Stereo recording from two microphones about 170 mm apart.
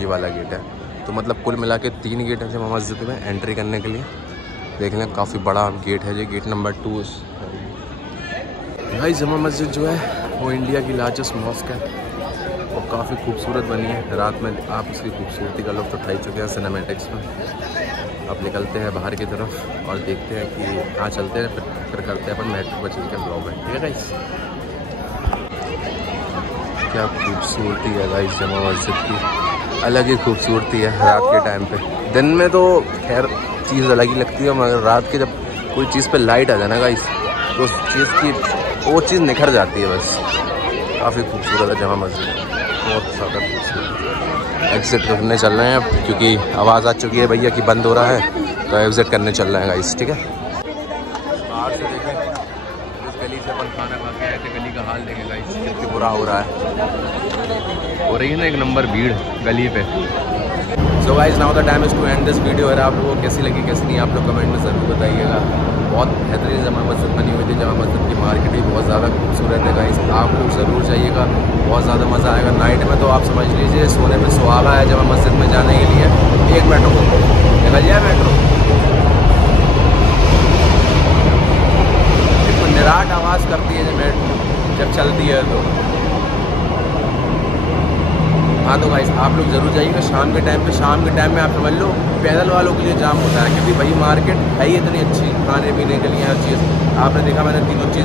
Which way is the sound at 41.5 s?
10° right (ahead or behind).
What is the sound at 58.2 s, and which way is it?
Speech, centre (ahead or behind).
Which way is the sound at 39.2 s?
10° right (ahead or behind).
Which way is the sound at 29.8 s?
10° right (ahead or behind).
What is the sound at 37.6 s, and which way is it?
A man's voice, 10° right (ahead or behind).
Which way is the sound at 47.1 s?
15° right (ahead or behind).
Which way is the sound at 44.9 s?
20° right (ahead or behind).